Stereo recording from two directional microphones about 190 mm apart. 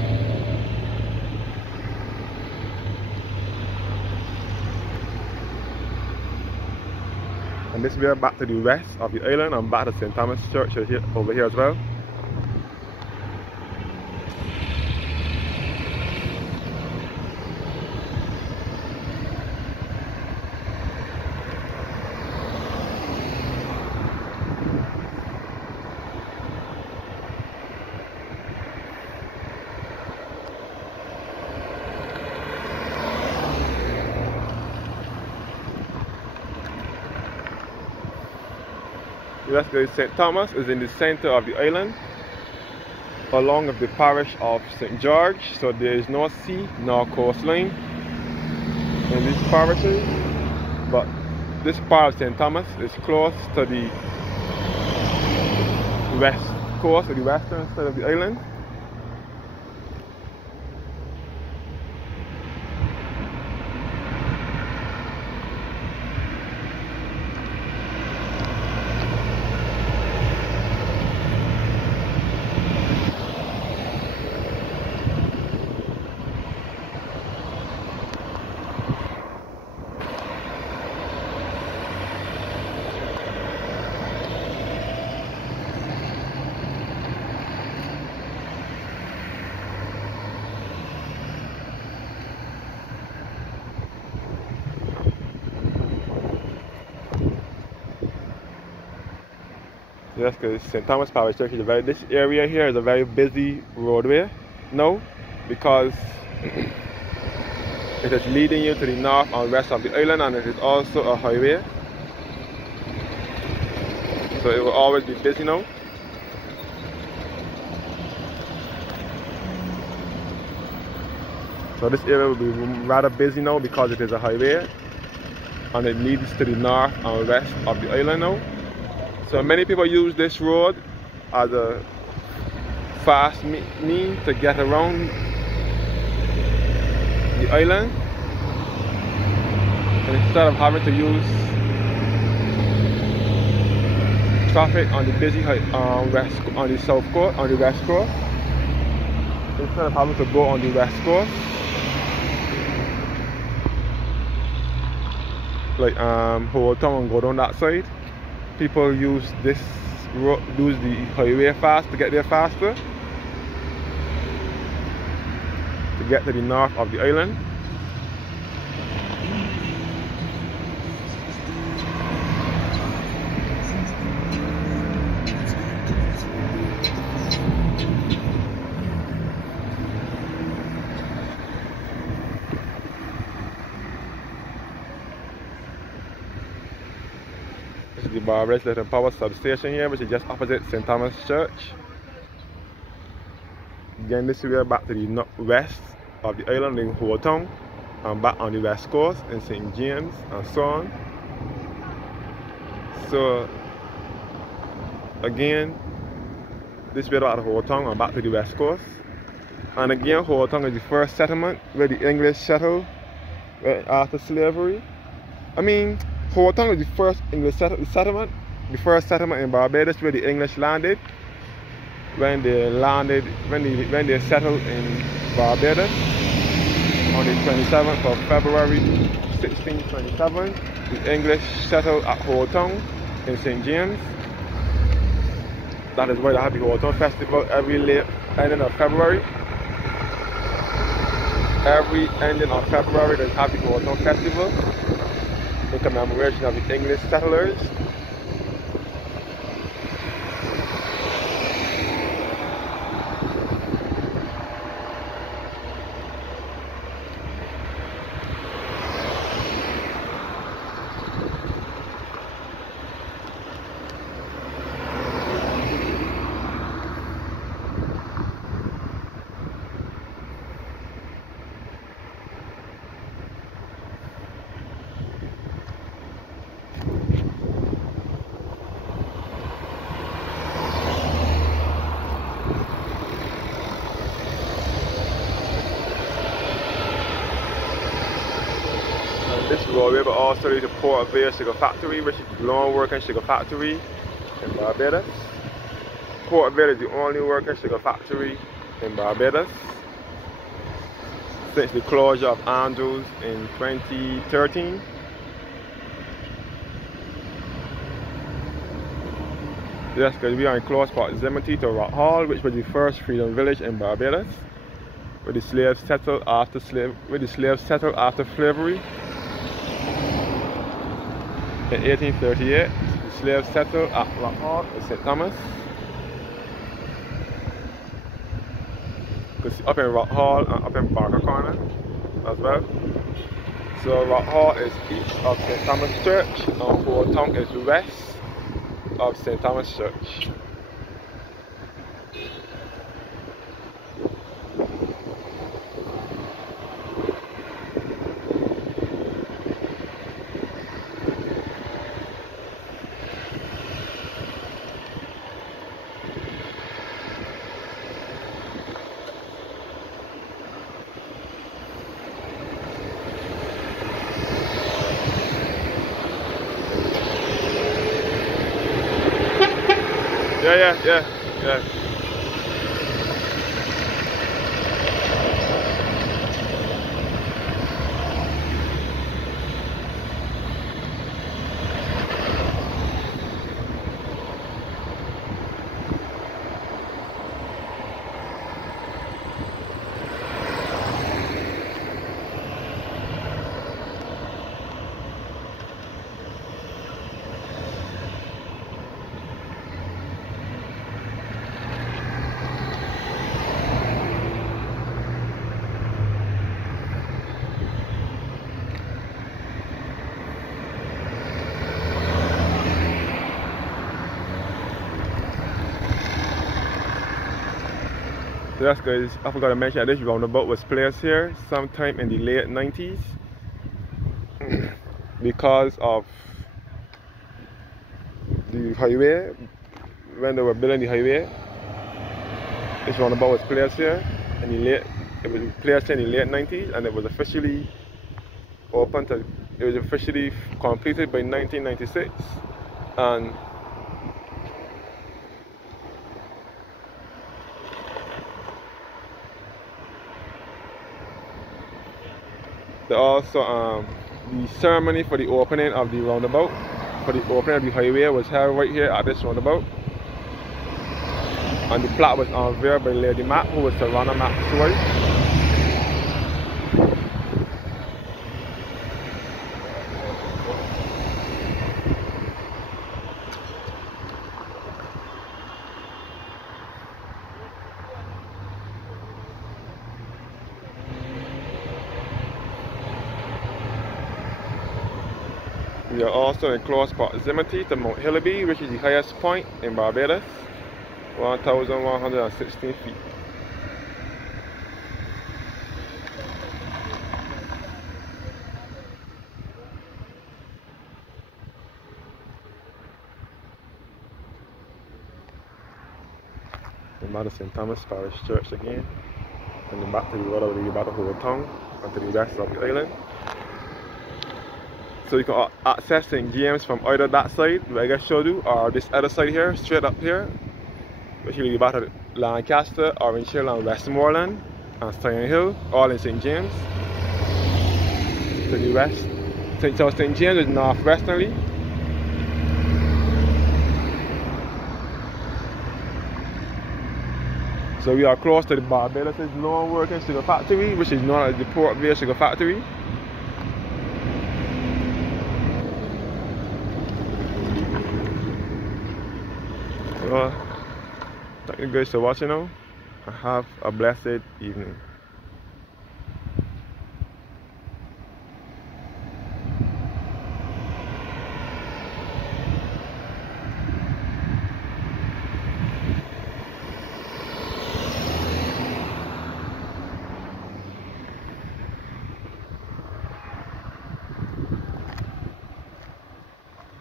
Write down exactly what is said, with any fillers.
And this we are back to the west of the island. I'm back to Saint Thomas Church here, over here as well. Let's go. Saint Thomas is in the center of the island, along with the parish of Saint George. So there is no sea nor coastline in these parishes, but this part of Saint Thomas is close to the west coast, or the western side of the island. Yes, because Saint Thomas Parish Church is a very, this area here is a very busy roadway now, because it is leading you to the north and west of the island, and it is also a highway. So it will always be busy now. So this area will be rather busy now because it is a highway and it leads to the north and west of the island now. So many people use this road as a fast means to get around the island, and instead of having to use traffic on the busy um, west, on the south coast, on the west coast, instead of having to go on the west coast, like um, Howard Town and go down that side. people use this road, use the highway fast to get there faster, to get to the north of the island. This is the Barbados Electric Power Substation here, which is just opposite Saint Thomas Church. Again, this is where back to the west of the island in Ho Town, and back on the west coast in Saint James and so on. So again, this is where back to Ho Town and back to the west coast. And again, Ho Town is the first settlement where the English settled after slavery. I mean, Ho Town is the first English settlement, the first settlement in Barbados where the English landed. When they landed, when they when they settled in Barbados on the twenty-seventh of February sixteen twenty-seven, the English settled at Ho Town in Saint James. That is why they have the Ho Town Festival every late ending of February. Every ending of February they have the Ho Town Festival in commemoration of the English settlers. This roadway will also lead to Port Vale Sugar Factory, which is the lone working sugar factory in Barbados. Port Vale is the only working sugar factory in Barbados since the closure of Andrews in twenty thirteen. Yes, because we are in close proximity to Rock Hall, which was the first freedom village in Barbados, where the slaves settled after slave, where the slaves settled after slavery. In eighteen thirty-eight, the slaves settled at Rock Hall in Saint Thomas. Because up in Rock Hall and up in Barker Corner as well. So Rock Hall is east of Saint Thomas Church, and Old Town is west of Saint Thomas Church. Yeah, yeah, yeah, yeah. Yes, guys, I forgot to mention that this roundabout was placed here sometime in the late nineties because of the highway. When they were building the highway, this roundabout was placed here in the late. It was placed in the late nineties, and it was officially open to. It was officially completed by nineteen ninety-six, and They also, um, the ceremony for the opening of the roundabout, for the opening of the highway, was held right here at this roundabout. And the plaque was unveiled by Lady Mack, who was Savannah Mack's wife. We are also in close proximity to Mount Hillaby, which is the highest point in Barbados, one thousand one hundred sixteen feet. And the Saint Thomas Parish Church again, and then back to the road over the Battle Old Town and to the rest of the island. So you can access Saint James from either that side, where I just showed you, or this other side here, straight up here, which will be back to Lancaster, Orange Hill, and Westmoreland, and Sion Hill, all in Saint James. To the west. So Saint James is northwesterly. So we are close to the Barbados known working sugar factory, which is known as the Port Vale Sugar Factory. So, thank you guys for watching now, and have a blessed evening.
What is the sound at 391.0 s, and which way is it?
Vehicle, 55° left (ahead or behind).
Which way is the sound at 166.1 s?
10° left (ahead or behind).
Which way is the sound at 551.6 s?
5° left (ahead or behind).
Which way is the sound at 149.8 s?
5° left (ahead or behind).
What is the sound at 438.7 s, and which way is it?
Speech, 10° left (ahead or behind).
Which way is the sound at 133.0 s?
Centre (ahead or behind).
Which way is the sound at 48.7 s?
25° left (ahead or behind).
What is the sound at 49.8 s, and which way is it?
Vehicle, 50° left (ahead or behind).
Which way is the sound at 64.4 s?
Centre (ahead or behind).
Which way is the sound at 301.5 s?
5° left (ahead or behind).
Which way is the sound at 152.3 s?
50° left (ahead or behind).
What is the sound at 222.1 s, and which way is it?
Speech, 5° left (ahead or behind).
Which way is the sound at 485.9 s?
Centre (ahead or behind).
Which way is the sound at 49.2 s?
35° left (ahead or behind).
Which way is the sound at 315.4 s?
10° left (ahead or behind).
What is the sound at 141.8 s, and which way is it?
Vehicle, 15° left (ahead or behind).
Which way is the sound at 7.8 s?
15° left (ahead or behind).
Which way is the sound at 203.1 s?
Centre (ahead or behind).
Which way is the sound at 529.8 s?
5° left (ahead or behind).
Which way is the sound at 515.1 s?
10° left (ahead or behind).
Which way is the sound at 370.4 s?
Centre (ahead or behind).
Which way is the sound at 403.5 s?
55° left (ahead or behind).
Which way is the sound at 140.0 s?
Centre (ahead or behind).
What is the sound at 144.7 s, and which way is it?
Speech, centre (ahead or behind).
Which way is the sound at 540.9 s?
5° left (ahead or behind).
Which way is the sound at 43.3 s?
10° left (ahead or behind).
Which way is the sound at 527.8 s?
55° left (ahead or behind).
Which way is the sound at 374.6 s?
45° left (ahead or behind).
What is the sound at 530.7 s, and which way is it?
Speech, centre (ahead or behind).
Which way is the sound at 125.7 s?
5° left (ahead or behind).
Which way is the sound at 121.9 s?
10° left (ahead or behind).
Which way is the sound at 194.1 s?
20° left (ahead or behind).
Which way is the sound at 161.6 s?
5° left (ahead or behind).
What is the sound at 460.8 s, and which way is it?
Vehicle, 15° left (ahead or behind).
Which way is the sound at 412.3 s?
50° left (ahead or behind).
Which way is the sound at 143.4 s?
35° left (ahead or behind).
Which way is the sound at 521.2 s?
5° left (ahead or behind).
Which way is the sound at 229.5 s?
40° left (ahead or behind).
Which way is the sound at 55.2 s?
50° left (ahead or behind).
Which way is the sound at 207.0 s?
5° left (ahead or behind).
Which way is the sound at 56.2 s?
10° left (ahead or behind).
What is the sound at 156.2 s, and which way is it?
Speech, 10° left (ahead or behind).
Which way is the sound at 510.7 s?
10° left (ahead or behind).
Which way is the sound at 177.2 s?
25° left (ahead or behind).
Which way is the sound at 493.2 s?
55° left (ahead or behind).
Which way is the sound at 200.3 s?
15° right (ahead or behind).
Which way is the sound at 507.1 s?
5° left (ahead or behind).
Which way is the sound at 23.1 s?
50° left (ahead or behind).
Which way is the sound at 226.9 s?
55° left (ahead or behind).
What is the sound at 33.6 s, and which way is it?
Vehicle, 60° left (ahead or behind).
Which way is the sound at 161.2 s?
Centre (ahead or behind).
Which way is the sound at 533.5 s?
60° left (ahead or behind).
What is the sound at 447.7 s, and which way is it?
Vehicle, 35° left (ahead or behind).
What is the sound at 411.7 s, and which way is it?
Vehicle, 20° left (ahead or behind).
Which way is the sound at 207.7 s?
5° left (ahead or behind).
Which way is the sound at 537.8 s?
10° left (ahead or behind).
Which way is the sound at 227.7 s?
5° left (ahead or behind).